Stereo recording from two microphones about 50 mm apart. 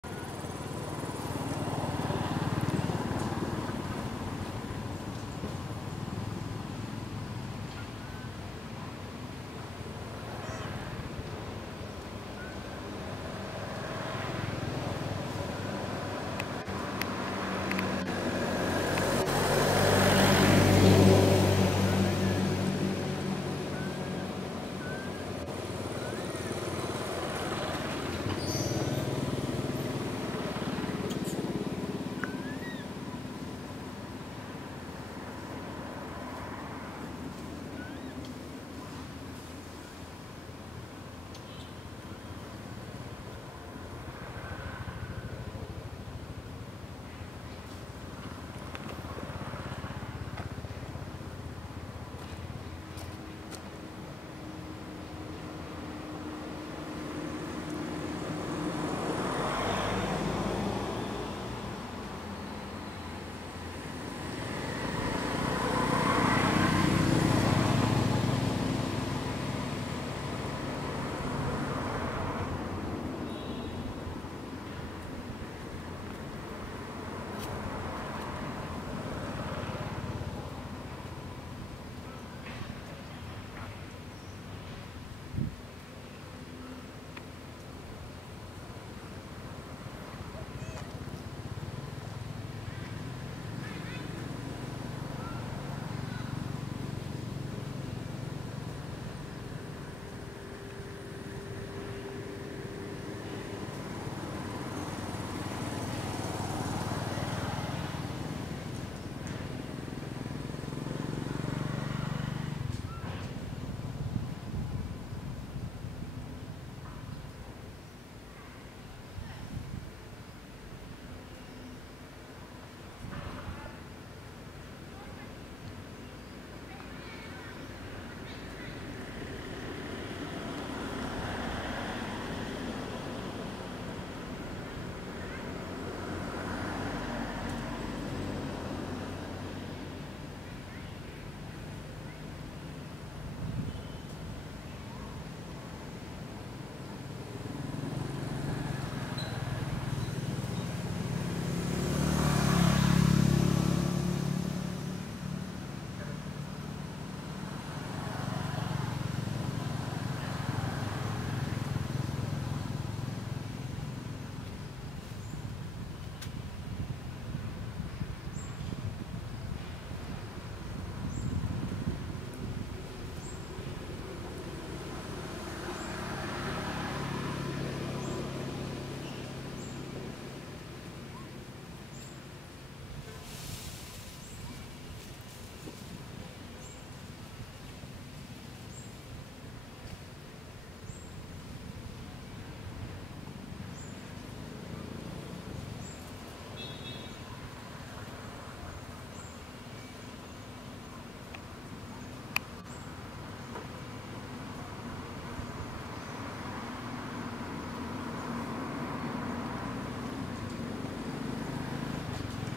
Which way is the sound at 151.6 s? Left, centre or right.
Right.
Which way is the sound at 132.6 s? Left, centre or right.
Centre.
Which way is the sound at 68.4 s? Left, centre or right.
Left.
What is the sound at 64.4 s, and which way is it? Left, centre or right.
Vehicle, right.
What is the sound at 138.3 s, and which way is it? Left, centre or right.
Vehicle, centre.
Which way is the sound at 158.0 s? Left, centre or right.
Right.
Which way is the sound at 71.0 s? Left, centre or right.
Right.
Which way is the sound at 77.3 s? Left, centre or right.
Right.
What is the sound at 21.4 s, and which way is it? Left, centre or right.
Vehicle, left.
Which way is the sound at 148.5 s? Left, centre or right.
Right.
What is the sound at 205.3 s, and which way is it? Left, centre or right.
Vehicle, right.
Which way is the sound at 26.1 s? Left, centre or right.
Right.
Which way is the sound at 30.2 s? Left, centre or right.
Right.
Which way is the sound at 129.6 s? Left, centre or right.
Right.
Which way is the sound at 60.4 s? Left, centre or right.
Centre.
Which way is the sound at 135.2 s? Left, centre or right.
Right.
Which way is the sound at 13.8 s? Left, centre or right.
Right.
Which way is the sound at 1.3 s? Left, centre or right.
Right.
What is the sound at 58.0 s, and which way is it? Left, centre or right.
Vehicle, right.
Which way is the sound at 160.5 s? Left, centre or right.
Right.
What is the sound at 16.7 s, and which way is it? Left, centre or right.
Vehicle, right.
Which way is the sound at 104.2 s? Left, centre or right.
Right.